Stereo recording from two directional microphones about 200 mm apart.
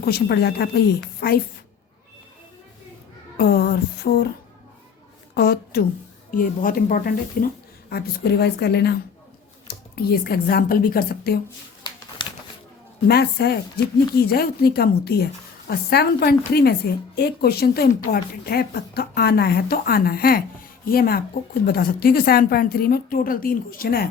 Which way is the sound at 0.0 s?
50° left (ahead or behind).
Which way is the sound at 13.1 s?
50° left (ahead or behind).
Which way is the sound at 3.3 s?
55° left (ahead or behind).